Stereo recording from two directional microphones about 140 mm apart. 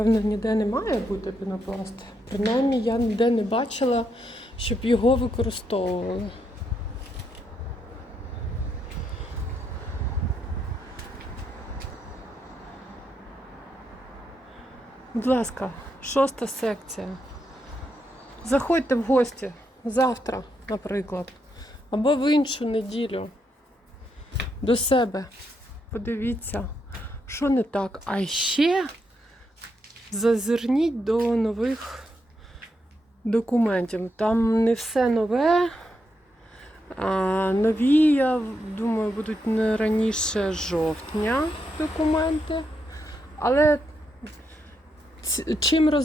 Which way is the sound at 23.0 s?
40° left (ahead or behind).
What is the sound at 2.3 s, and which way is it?
Speech, 30° left (ahead or behind).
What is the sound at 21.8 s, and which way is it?
Speech, 35° left (ahead or behind).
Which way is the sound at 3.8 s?
50° left (ahead or behind).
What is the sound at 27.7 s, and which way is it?
Speech, 5° left (ahead or behind).